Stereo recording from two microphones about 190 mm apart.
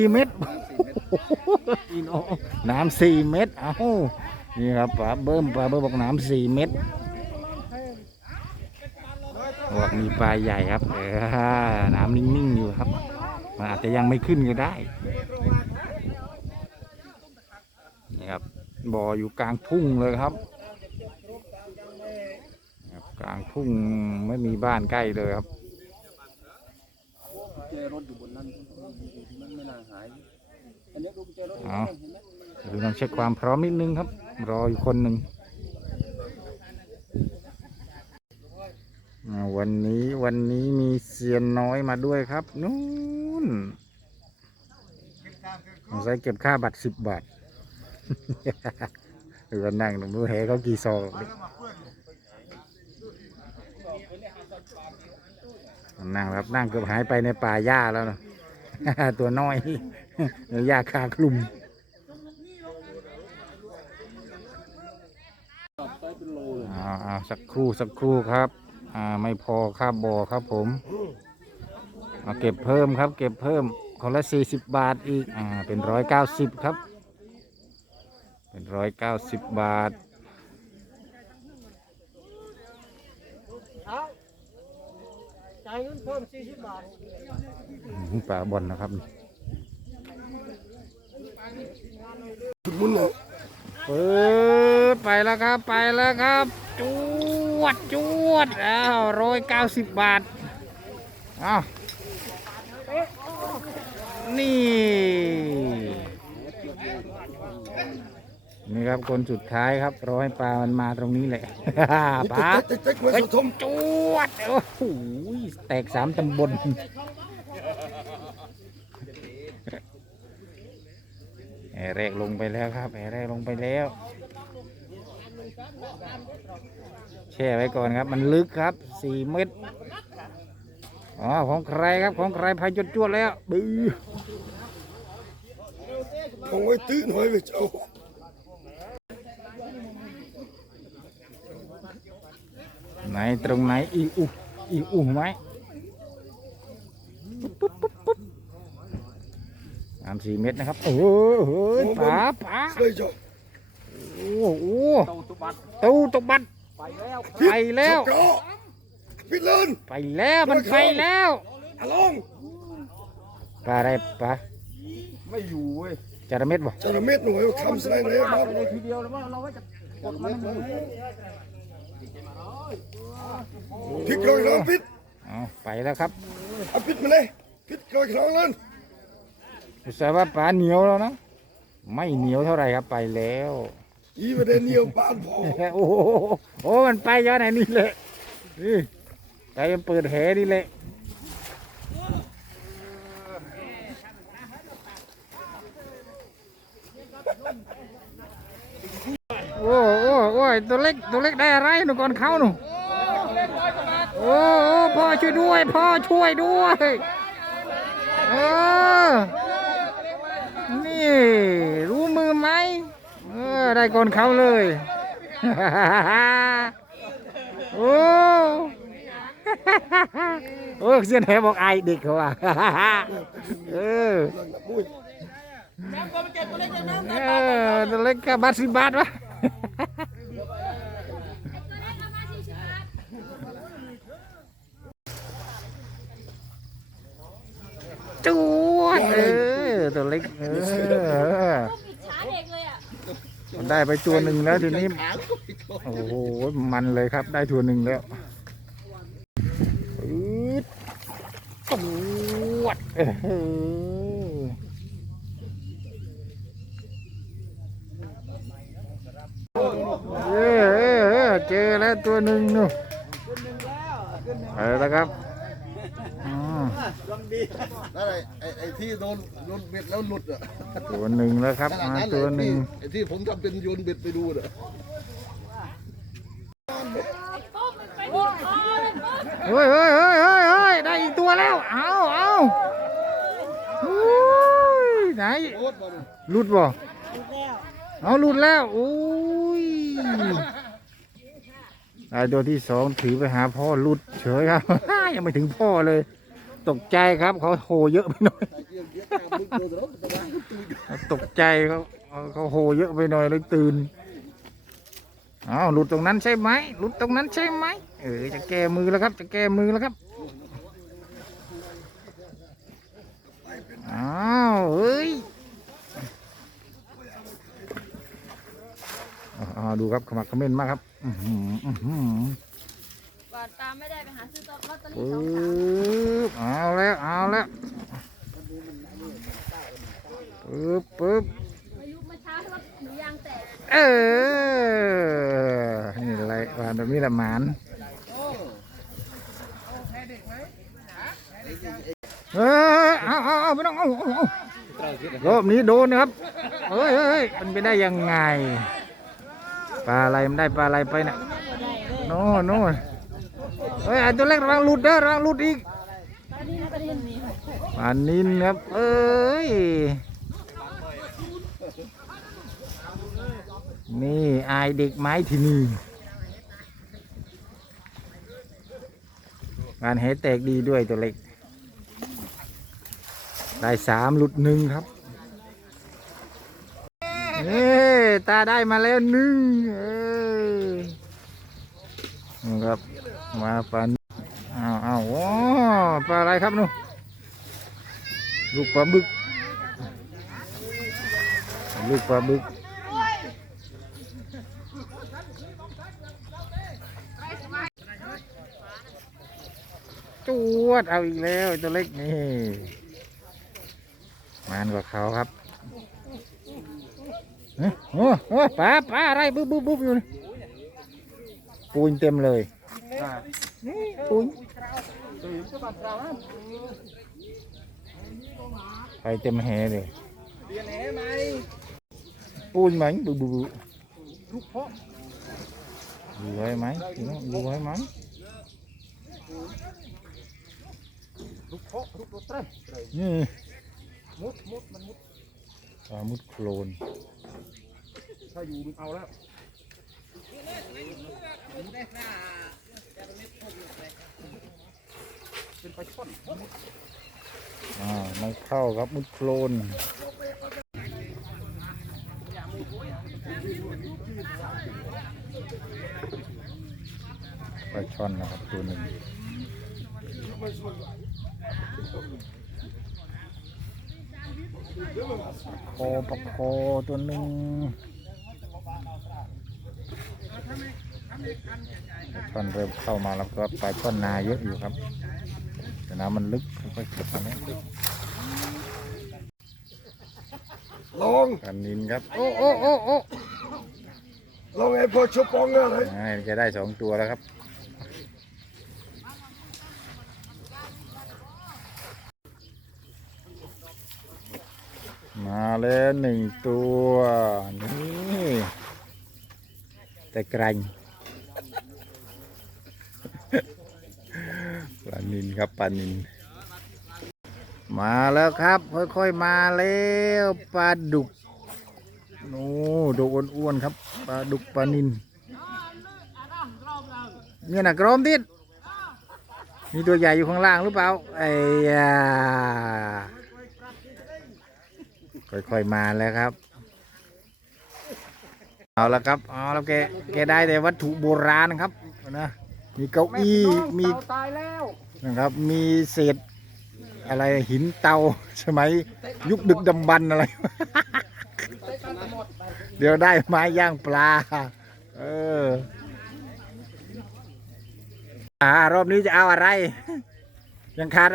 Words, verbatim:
สี่เมตรน้ำสี่เมตรเอ้านี่ครับปลาเบิ้มปลาเบิ้มบอกน้ำสี่เมตรว่ามีปลาใหญ่ครับเออน้ำนิ่งๆอยู่ครับมันอาจจะยังไม่ขึ้นก็ได้นี่ครับบ่ออยู่กลางทุ่งเลยครับกลางทุ่งไม่มีบ้านใกล้เลยครับอ๋อดูลองเช็คความพร้อมนิดนึงครับรออยู่คนหนึ่งวันนี้วันนี้มีเซียนน้อยมาด้วยครับนู่นใช้เก็บค่าบัตรสิบบาทหรือว่านั่งตรงนู้นแห่เขากี่ซองนั่งครับนั่งเกือบหายไปในป่าหญ้าแล้วนะตัวน้อยหญ้าคาคลุมอ่าสักครู่สักครู่ครับอ่าไม่พอค่าบ่อครับผมมาเก็บเพิ่มครับเก็บเพิ่มคนละสี่สิบบาทอีกอ่าเป็นร้อยเก้าสิบครับเป็นร้อยเก้าสิบบาทจ่ายเงินเพิ่มสี่สิบบาทปลาบอลนะครับมุนเลยเปิดไปแล้วครับไปแล้วครับจวดจวดอ้าวร้อยเก้าสิบบาทอ้าวนี่นี่ครับคนสุดท้ายครับรอให้ปลามันมาตรงนี้แหละปลาไปจวดโอ้โหแตกสามตำบลแอร์แรกลงไปแล้วครับแอร์แรกลงไปแล้วแช่ไว้ก่อนครับมันลึกครับสี่เมตรอ๋อของใครครับของใครพายจดจวดแล้วบื้อของไว้ตื้นหอยไปเจ้าไหนตรงไหนอีอุอีอุไหมปุ๊บปุ๊บปุ๊บสามสี่เมตรนะครับโอ้โหป๋าป๋าโอ้โหตู้ตกบัตรไปแล้วไปแล้วปิดเลินไปแล้วมันไปแล้วลงปลาอะไรปลาไม่อยู่เว้ยจาระเม็ดบ่จาระเม็ดหน่อยคำแสดงเลยบ้างทีเดียวแล้วว่าเราไว้จะกดมันพิดกระโดดพิดอ๋อไปแล้วครับเอาพิดมาเลยพิดกระโดดเลยรู้สึกว่าปลาเหนียวแล้วนะไม่เหนียวเท่าไหร่ครับไปแล้วอีไม่ได้เหนียวปลาพอโอ้โหโอ้มันไปย้อนไหนนี่เลยนี่ไปมันเปิดแหนี่เลยโอ้โอ้โอ้ยตัวเล็กตัวเล็กได้อะไรหนูก่อนเข้าหนูโอ้พ่อช่วยด้วยพ่อช่วยด้วยเออนี่รู้มือไหมเออได้ก่อนเขาเลยโอ้โอ้เสียนแหบอกไอเด็กเขาว่าเออเออตัวเล็กกับบาทสิบบาทวะจวดเออตัวเล็กเออได้ไปตัวหนึ่งแล้วทีนี้โอ้โหมันเลยครับได้ตัวหนึ่งแล้วจวดเออเออเจอแล้วตัวหนึ่งนู่นไปแล้วครับนั่นไอ้ไอ้ที่โดนโดนเบ็ดแล้วหลุดอ่ะตัวหนึ่งแล้วครับมาตัวหนึ่งไอ้ที่ผมทำเป็นโยนเบ็ดไปดูอ่ะเฮ้ยเฮ้ยเฮ้ยเฮ้ยเฮ้ยได้อีกตัวแล้วเอาเอาไหนหลุดบ่เอาหลุดแล้วโอ้ย ได้ตัวที่สองถือไปหาพ่อหลุดเฉยครับ ยังไม่ถึงพ่อเลยตกใจครับเขาโหเยอะไปหน่อยตกใจเขาเขาโหเยอะไปหน่อยเลยตื่นอ้าวหลุดตรงนั้นใช่ไหมหลุดตรงนั้นใช่ไหมเออจะแก้มือแล้วครับจะแก้มือแล้วครับอ้าวเฮ้ยอ๋อดูครับขมักเขม้นมากครับอือหืออือหือกวาดตามไม่ได้ไปหาซื้อลอตเตอรี่สองสามเอาแล้วเอาแล้วปึ๊บปึ๊บอายุมาช้าครับหนูยางแตกเออนี่อะไรวานแบบนี้ละหมานเออเอาเอาเอาไม่ต้องเอาเอารอบนี้โดนนะครับเฮ้ยเฮ้ยมันไปได้ยังไงปลาอะไรมันได้ปลาอะไรไปเนี่ยโน่นโน่นเฮ้ยตัวเล็กระวังหลุดเด้อระวังหลุดอีกปลานิลครับเอ้ยนี่อายเด็กไม้ที่นี่การเหตุแตกดีด้วยตัวเล็กได้สามหลุดหนึ่งครับเฮ้ตาได้มาแล้วหนึ่งเอ้ครับมาปันอ้าวอ้าวโอ้ปลาอะไรครับนู่นลูกปลาบึกลูกปลาบึกจวดเอาอีกแล้วตัวเล็กนี่มันกว่าเขาครับโอ้โหปลาปลาอะไรบุ๊บบุ๊บบุ๊บอยู่นี่ปูนเต็มเลยปูนไปเต็มแหเลยปูนไหมบุ๊บบุ๊บอยู่ไว้ไหมอยู่ไว้ไหมนี่มุดมุดมันมุดปลามุดโคลนถ้าอยู่มันเอาแล้วเป็นปลาช่อนอ่าไม่เข้าครับมุดโคลนปลาช่อนนะครับตัวหนึ่งโคปะโคตัวหนึ่งปลาช่อนเริ่มเข้ามาแล้วก็ปลาช่อนนาเยอะอยู่ครับแต่น้ำมันลึกค่อยๆเก็บมาเนี่ยลงกันนินครับโอ้โอ้โอ้โอ้ลงไอ้พวกชุบปองเลยจะได้สองตัวแล้วครับมาแล้วหนึ่งตัวนี่แต่ไกลปลานิลครับปลานิลมาแล้วครับค่อยๆมาแล้วปลาดุกโอ้ดูอ้วนๆครับปลาดุกปลานิลเนี่ยนะกรมติดมีตัวใหญ่อยู่ข้างล่างหรือเปล่าไอ้ยาค่อยๆมาแล้วครับเอาละครับเอาแล้วแกแกได้แต่วัตถุโบราณครับนะมีเก้าอี้มีนะครับมีเศษอะไรหินเตาสมัยยุคดึกดำบรรพ์อะไร เดี๋ยวได้ไม้ย่างปลาเอออ่ารอบนี้จะเอาอะไรยังขาด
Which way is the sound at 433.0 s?
5° right (ahead or behind).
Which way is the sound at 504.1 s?
5° left (ahead or behind).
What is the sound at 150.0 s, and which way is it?
Speech, 5° right (ahead or behind).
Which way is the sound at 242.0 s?
30° right (ahead or behind).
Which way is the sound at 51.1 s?
40° left (ahead or behind).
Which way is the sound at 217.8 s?
5° left (ahead or behind).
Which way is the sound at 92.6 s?
25° right (ahead or behind).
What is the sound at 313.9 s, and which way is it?
Cattle, 5° left (ahead or behind).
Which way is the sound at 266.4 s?
Centre (ahead or behind).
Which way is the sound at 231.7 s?
60° right (ahead or behind).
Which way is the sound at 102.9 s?
5° left (ahead or behind).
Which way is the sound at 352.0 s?
5° left (ahead or behind).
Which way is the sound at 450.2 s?
55° left (ahead or behind).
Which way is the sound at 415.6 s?
15° right (ahead or behind).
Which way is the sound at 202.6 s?
60° left (ahead or behind).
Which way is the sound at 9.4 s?
65° left (ahead or behind).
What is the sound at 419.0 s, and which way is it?
Speech, 5° right (ahead or behind).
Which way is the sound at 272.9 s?
65° left (ahead or behind).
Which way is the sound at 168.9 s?
10° right (ahead or behind).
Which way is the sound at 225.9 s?
35° left (ahead or behind).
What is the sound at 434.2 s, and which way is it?
Speech, 15° right (ahead or behind).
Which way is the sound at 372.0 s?
30° right (ahead or behind).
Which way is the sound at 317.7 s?
10° right (ahead or behind).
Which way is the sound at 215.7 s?
5° left (ahead or behind).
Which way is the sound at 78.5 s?
Centre (ahead or behind).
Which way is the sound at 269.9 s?
45° left (ahead or behind).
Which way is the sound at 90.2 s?
60° left (ahead or behind).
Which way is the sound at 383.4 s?
5° left (ahead or behind).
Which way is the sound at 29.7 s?
25° right (ahead or behind).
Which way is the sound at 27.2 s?
25° right (ahead or behind).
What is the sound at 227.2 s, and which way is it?
Speech, 5° left (ahead or behind).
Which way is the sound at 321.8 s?
5° left (ahead or behind).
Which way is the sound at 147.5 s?
Centre (ahead or behind).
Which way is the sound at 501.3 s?
55° left (ahead or behind).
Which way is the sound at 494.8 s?
5° left (ahead or behind).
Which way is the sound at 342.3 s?
5° left (ahead or behind).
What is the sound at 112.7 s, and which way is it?
Speech, 55° right (ahead or behind).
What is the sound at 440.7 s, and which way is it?
Speech, 65° left (ahead or behind).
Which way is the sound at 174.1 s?
50° right (ahead or behind).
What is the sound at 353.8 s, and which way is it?
Speech, 5° left (ahead or behind).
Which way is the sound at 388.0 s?
70° left (ahead or behind).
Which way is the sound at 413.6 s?
5° left (ahead or behind).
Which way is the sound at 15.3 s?
55° left (ahead or behind).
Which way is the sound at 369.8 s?
5° left (ahead or behind).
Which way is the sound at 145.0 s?
5° left (ahead or behind).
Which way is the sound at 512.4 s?
5° left (ahead or behind).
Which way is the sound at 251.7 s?
5° left (ahead or behind).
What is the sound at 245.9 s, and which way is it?
Speech, 5° left (ahead or behind).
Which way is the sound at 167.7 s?
55° right (ahead or behind).